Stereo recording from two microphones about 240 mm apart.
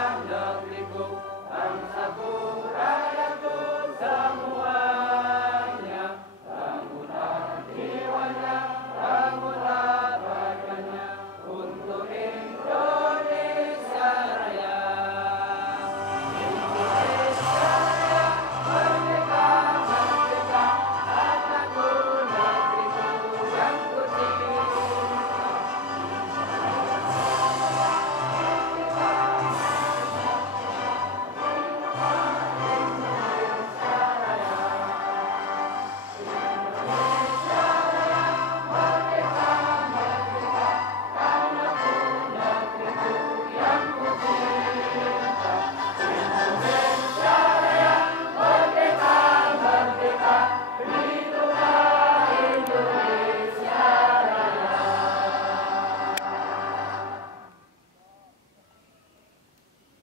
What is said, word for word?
negeriku, bangsaku, rakyatku semuanya, bangunlah jiwanya, bangunlah raganya untuk Indonesia Raya. Indonesia Raya, merdeka, merdeka, tanahku, negeriku yang ku cinta.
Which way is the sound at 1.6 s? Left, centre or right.
Centre.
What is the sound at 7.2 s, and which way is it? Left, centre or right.
Choir, centre.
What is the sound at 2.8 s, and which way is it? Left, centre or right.
Chant, centre.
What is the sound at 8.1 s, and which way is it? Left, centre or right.
Chant, centre.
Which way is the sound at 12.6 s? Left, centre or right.
Centre.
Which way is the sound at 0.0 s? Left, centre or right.
Centre.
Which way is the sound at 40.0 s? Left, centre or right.
Centre.